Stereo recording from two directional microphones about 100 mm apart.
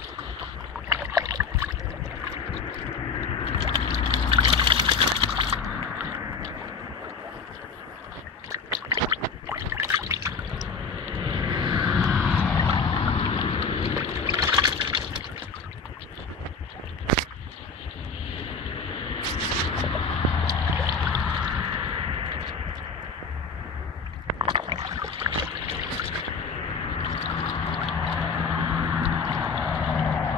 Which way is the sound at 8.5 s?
30° right (ahead or behind).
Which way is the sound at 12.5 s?
40° left (ahead or behind).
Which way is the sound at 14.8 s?
55° right (ahead or behind).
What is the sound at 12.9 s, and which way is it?
Boat, 60° left (ahead or behind).